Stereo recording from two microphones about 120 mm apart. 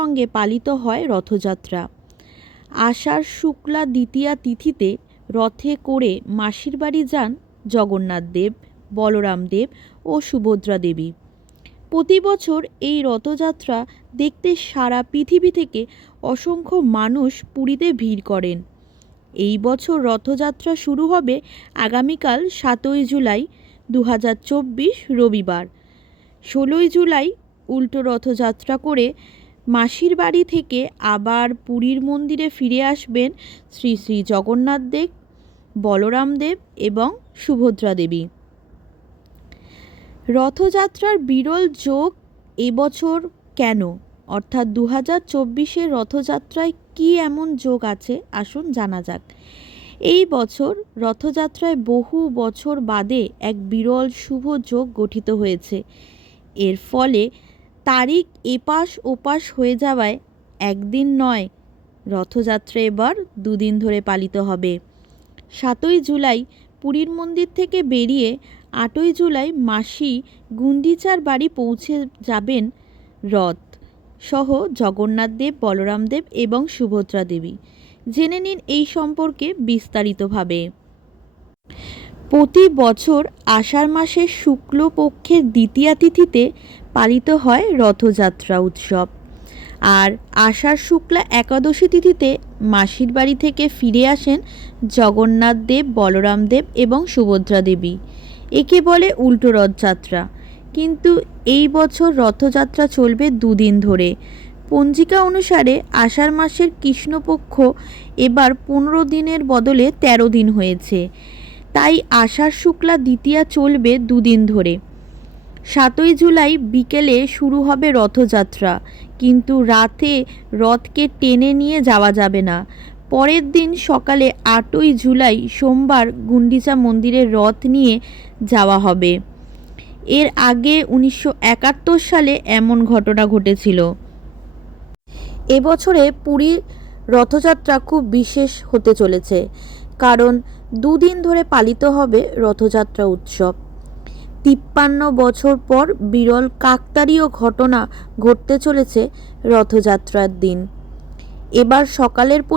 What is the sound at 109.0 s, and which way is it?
A woman's voice, 40° right (ahead or behind).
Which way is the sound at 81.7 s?
45° right (ahead or behind).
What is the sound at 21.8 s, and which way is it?
Speech, 50° right (ahead or behind).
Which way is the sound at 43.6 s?
40° right (ahead or behind).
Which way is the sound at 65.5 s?
45° right (ahead or behind).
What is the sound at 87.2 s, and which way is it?
A woman's voice, 40° right (ahead or behind).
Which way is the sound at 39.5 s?
45° right (ahead or behind).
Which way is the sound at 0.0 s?
45° right (ahead or behind).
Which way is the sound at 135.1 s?
40° right (ahead or behind).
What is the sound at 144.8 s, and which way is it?
Speech, 35° right (ahead or behind).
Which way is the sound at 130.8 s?
35° right (ahead or behind).